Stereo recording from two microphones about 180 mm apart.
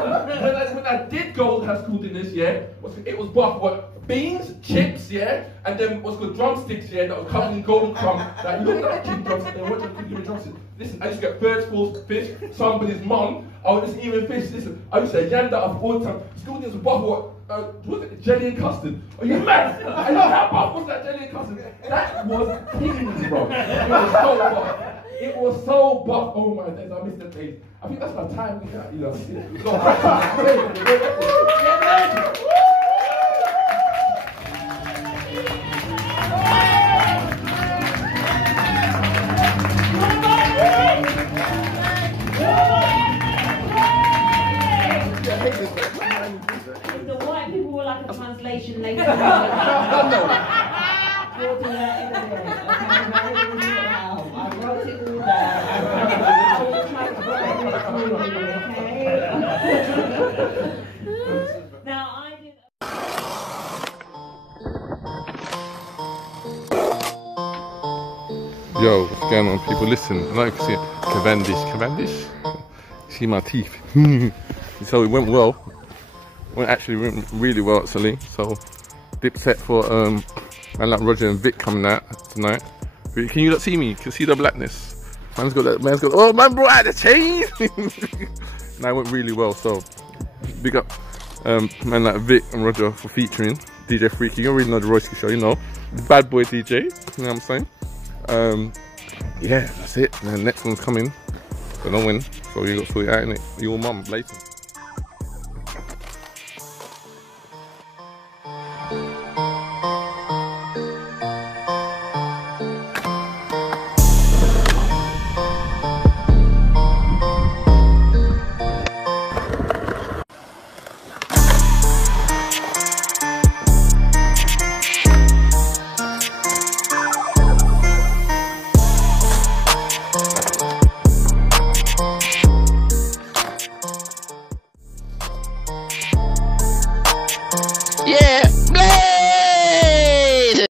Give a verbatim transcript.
when, when I did go have school dinners, yeah, it was what, what beans, chips, yeah, and then what's called drumsticks, yeah, that was covered in golden crumb. Like, look at that kid drumstick, and what do you give me drumsticks? Listen, I used to get bird balls, fish, somebody's mum. I would just even fish. Listen, I used to yam that up all the time. School dinners was buff, what? Uh, was it jelly and custard? Are you mad? I know how buff was that jelly and custard. That was kings, bro. It was so buff. It was so buff. Oh my days, I missed the taste. I think that's my time. You know, it's got the white people were like a translation later. I wrote it all down. Now I did. Yo, what's going on, people? Listen, I don't know if you can see it. Cavendish, Cavendish? See my teeth. So it went well. Went actually went really well actually. So Dipset for um man like Roger and Vic coming out tonight. Can you not see me? Can you see the blackness? Man's got that. Man's got. Oh man, brought out the chain. And it went really well. So big up um man like Vic and Roger for featuring D J Freaky. You already know the Royski show, you know. Bad boy D J. You know what I'm saying? Um yeah, that's it. And the next one's coming. Don't know when. So you got to sort it out, innit? Your mum later. Yeah,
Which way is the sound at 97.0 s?
15° left (ahead or behind).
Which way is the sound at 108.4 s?
Centre (ahead or behind).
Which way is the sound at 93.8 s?
15° left (ahead or behind).